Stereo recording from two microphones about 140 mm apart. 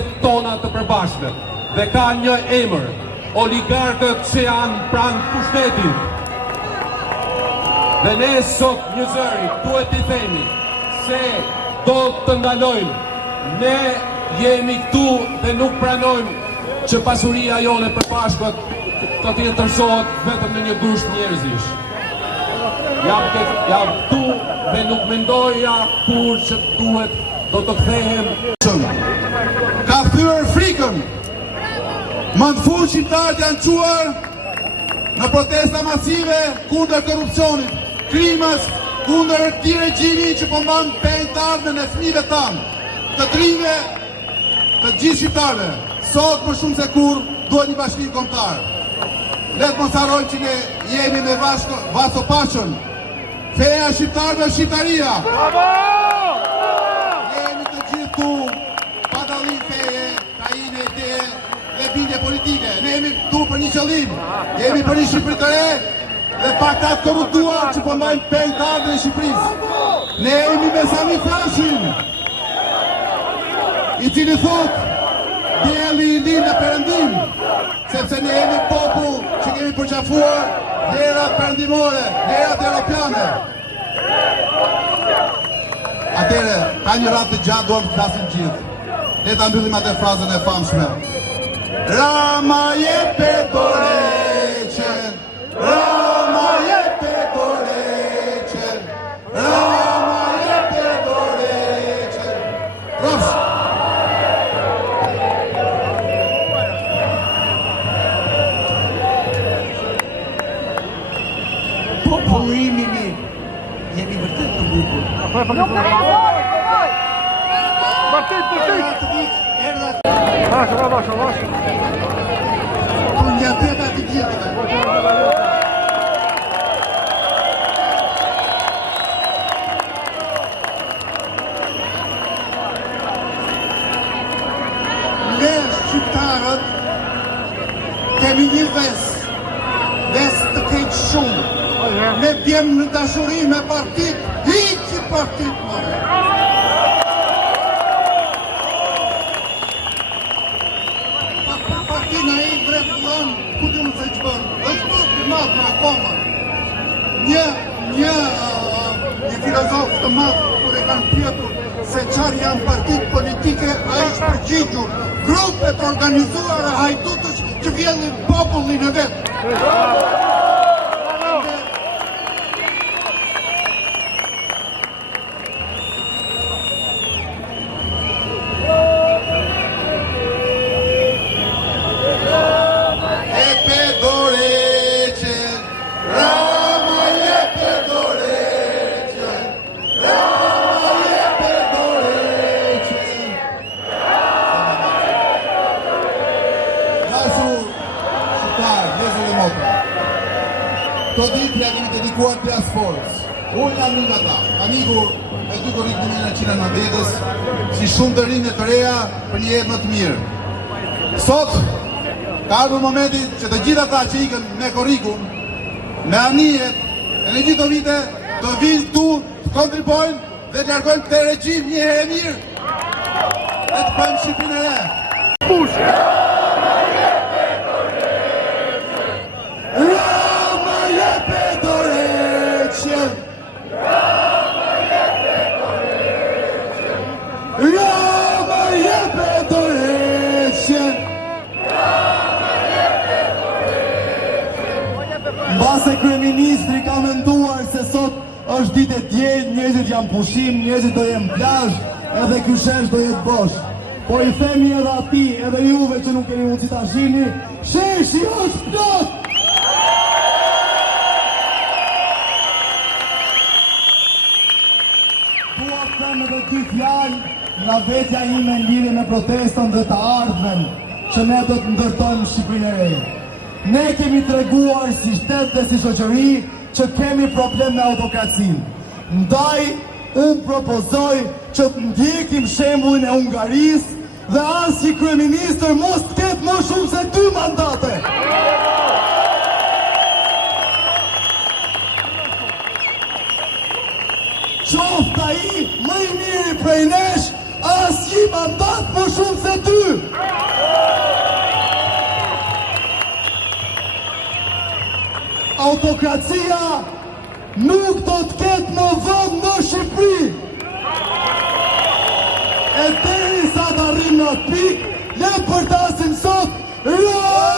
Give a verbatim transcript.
tona të përbashme dhe ka një emër, oligarkët që janë pranë pushtetit. Dhe ne sot një zëri duhet t'i themi se do të ndalojmë. Ne jemi këtu dhe nuk pranojmë që pasuria jone për bashkët të të jetërsohet vetëm në një grusht njerëzish. Jam këtu dhe nuk mendoja kur që duhet do të kthehem. Ka thyrë frikën. Mandfur shqiptarët janë quar në protesta masive kundër korrupsionit, krimës, kundër këtij regjimi që po mban pentarën e fëmijëve tanë, të trive, të gjithë shqiptarëve. Sot më shumë se kur duhet një bashkim kombëtar. Le të mos harrojmë që ne jemi me Vaso Paqën. Feja shqiptarëve është shqiptaria. Jemi të gjithë tu pa dallim feje, trajime ideje dhe bindje politike. Ne jemi tu për një qëllim. Jemi për një Shqipëri të re dhe pa ata të korruptuar që po mbajnë pentarën e Shqipërisë. Ne jemi me Sami Frashin, i cili thot dielli i lind në perëndim, sepse ne jemi popull që kemi përqafuar vlerat perëndimore, vlerat europiane. Atere, ka një radhë të gjatë, duhet të flasim gjithë. Le ta mbyllim atë frazën e famshme. Rama je petoreqen, Rama je petoreqen, Rama je petoreqen. Profsh! Popullimi mi, jemi vërtet të bukur. Vërtet, vërtet! Vasho, vasho, vasho. Unë një teta të gjithëve. Ne shqiptarët kemi një ves, ves të keqë shumë. Ne bjem në dashuri me partit, hiqi partit mëre. Partina e i drept lanë, ku të më se që bërë, është bërë të madhë më akoma. Një, një, një filozof të madhë, kur e kanë pjetur se qarë janë partit politike, a ishtë përgjigjur grupet të organizuar e hajdutës që vjellin popullin e vetë. Toți treagimite di cuore a sforz. Ulla nullata. Amiku, e dy korrik në mjena qina në vetës, si shumë të rinë të reja për një jetë më të mirë. Sot, ka ardhur momenti që të gjitha ta që ikën me korrikun, me anijet, e në gjithë të vite, të vinë tu, të kontribojnë dhe të largojnë këtë regjim një herë mirë dhe të bëjmë Shqipërinë e re. Push! Mbase kryeministri ka menduar se sot është ditë e diel, njerëzit janë pushim, njerëzit do jenë plazh, edhe ky shesh do jetë bosh. Po i themi edhe atij, edhe juve që nuk keni mundësi ta shihni, sheshi është plot! Dua të them edhe dy fjalë nga vetja ime në lidhje me protestën dhe të ardhmen që ne do të ndërtojmë Shqipërinë e re. Ne kemi treguar si shtet dhe si shoqëri që kemi problem me autokracinë. Ndaj, unë propozoj që të ndjekim shembullin e Hungarisë dhe asnjë kryeministër mos të ketë më shumë se dy mandate. Qoftë ai më i miri prej nesh, asnjë mandat më shumë se dy. Autokracia nuk do të ketë më vend në Shqipëri. E derisa të arrijmë në atë pikë, le të përtasim sot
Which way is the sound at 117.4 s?
15° right (ahead or behind).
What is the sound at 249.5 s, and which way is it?
A man's voice, 10° right (ahead or behind).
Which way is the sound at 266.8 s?
15° right (ahead or behind).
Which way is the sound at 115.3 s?
15° right (ahead or behind).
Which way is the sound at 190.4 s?
15° left (ahead or behind).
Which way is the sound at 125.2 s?
15° left (ahead or behind).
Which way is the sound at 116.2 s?
15° left (ahead or behind).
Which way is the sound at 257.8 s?
15° right (ahead or behind).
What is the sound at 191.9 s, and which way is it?
Chant, 15° left (ahead or behind).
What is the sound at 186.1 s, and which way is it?
Crowd, 15° right (ahead or behind).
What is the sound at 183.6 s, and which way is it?
Music, 15° left (ahead or behind).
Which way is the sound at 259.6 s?
15° right (ahead or behind).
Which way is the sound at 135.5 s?
15° left (ahead or behind).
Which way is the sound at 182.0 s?
15° left (ahead or behind).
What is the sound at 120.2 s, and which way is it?
Speech, 15° right (ahead or behind).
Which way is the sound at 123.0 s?
15° left (ahead or behind).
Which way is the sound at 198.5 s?
15° left (ahead or behind).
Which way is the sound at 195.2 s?
35° left (ahead or behind).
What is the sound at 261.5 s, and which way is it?
Music, 15° right (ahead or behind).